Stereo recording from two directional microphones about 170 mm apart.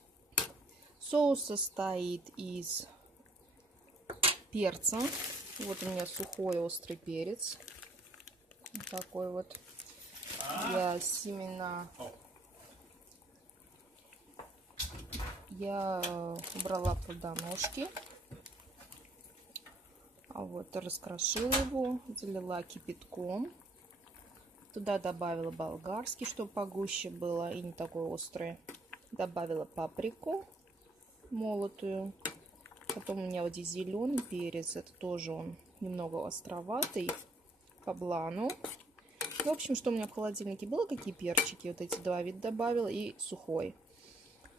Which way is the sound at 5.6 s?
5° right (ahead or behind).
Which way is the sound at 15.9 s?
20° right (ahead or behind).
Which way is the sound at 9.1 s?
15° right (ahead or behind).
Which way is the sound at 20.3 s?
15° right (ahead or behind).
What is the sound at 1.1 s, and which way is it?
Speech, 5° right (ahead or behind).